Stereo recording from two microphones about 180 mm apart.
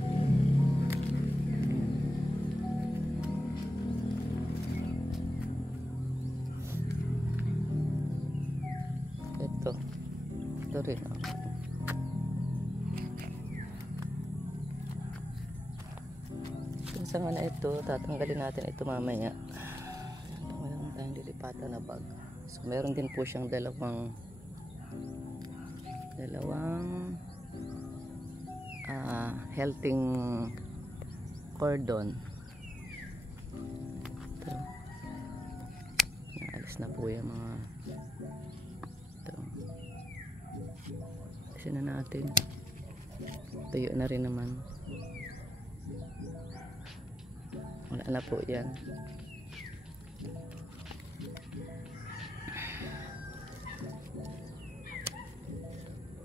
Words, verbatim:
Ito. Ito rin. Oh. Yung sanga na ito, tatanggalin natin ito mamaya. Mayroon tayong lilipatan na bag. So, meron din po siyang dalawang dalawang uh, helting cordon. Ito. Naalis na po yung mga ito. Alisin na natin. Tuyo na rin naman. Wala na po yan.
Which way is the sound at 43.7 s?
15° right (ahead or behind).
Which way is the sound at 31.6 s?
20° right (ahead or behind).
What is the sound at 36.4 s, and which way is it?
Speech, 15° right (ahead or behind).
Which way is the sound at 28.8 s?
10° right (ahead or behind).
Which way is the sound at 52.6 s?
10° right (ahead or behind).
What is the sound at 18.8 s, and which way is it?
Speech, 10° right (ahead or behind).